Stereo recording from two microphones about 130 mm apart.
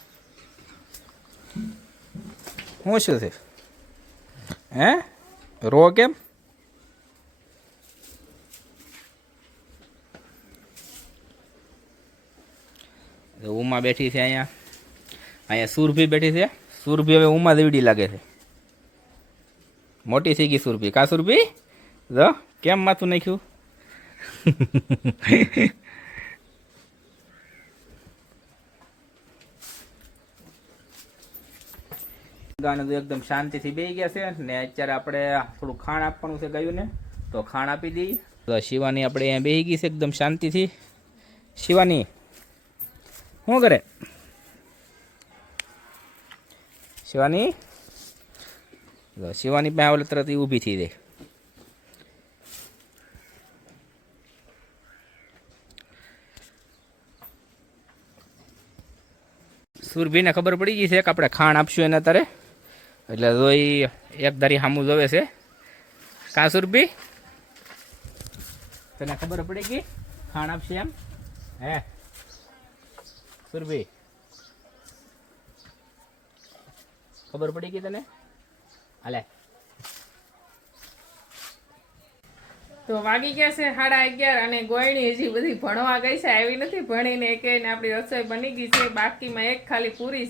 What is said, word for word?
શું છે હે રો કેમ ઉમા બેઠી છે અહીંયા અહીંયા સુરભી બેઠી છે સુરભી હવે ઉમા દેવડી લાગે છે મોટી થઈ ગઈ સુરભી કા સુરભી જો કેમ માથું નાખ્યું ગાને તો એકદમ શાંતિથી બેસી ગયા છે ને અત્યારે આપણે થોડું ખાણ આપવાનું છે ગાયું ને તો ખાણ આપી દઈએ તો શિવાની આપણે અહીંયા બેસી ગઈ છે એકદમ શાંતિથી શિવાની શું કરે શિવાની શિવાની પાસે ઓલે તરત ઊભી થઈ જાય સુરભીને ખબર પડી ગઈ છે કે આપણે ખાણ આપશું એને અત્યારે એટલે તો એ એક ધારી સામું જોવે છે કા સુરભી તને ખબર પડી ગઈ ખાણ આપશે એમ હે સુરભી ખબર પડી ગઈ તને હાલે તો વાગી ગયા છે સાડા અગિયાર અને ગોયણી હજી બધી ભણવા ગઈ છે આવી નથી ભણીને કે આપણી રસોઈ બની ગઈ છે બાકીમાં એક ખાલી પૂરી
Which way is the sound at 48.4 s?
15° left (ahead or behind).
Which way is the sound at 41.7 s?
20° left (ahead or behind).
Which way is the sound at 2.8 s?
15° left (ahead or behind).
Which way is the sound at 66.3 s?
20° left (ahead or behind).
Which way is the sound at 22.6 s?
10° left (ahead or behind).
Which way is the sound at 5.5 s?
5° left (ahead or behind).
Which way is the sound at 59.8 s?
5° left (ahead or behind).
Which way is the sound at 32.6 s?
15° left (ahead or behind).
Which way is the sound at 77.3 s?
10° left (ahead or behind).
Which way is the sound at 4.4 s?
10° left (ahead or behind).